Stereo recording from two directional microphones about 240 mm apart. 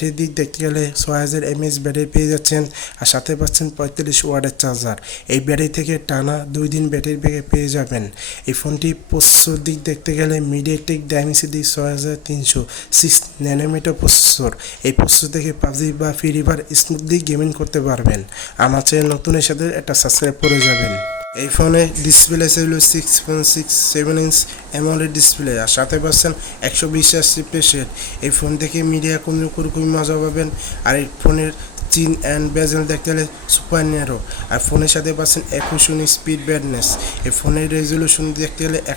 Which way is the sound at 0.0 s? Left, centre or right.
Left.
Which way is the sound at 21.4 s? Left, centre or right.
Left.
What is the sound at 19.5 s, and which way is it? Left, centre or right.
Speech, left.